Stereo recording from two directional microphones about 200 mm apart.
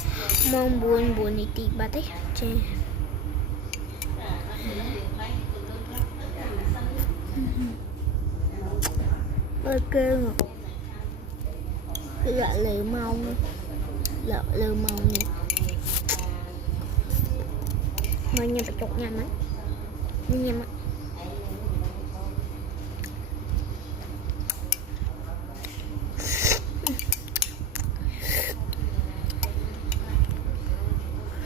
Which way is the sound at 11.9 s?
20° right (ahead or behind).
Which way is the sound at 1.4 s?
5° right (ahead or behind).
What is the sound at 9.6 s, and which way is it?
A woman's voice, 10° right (ahead or behind).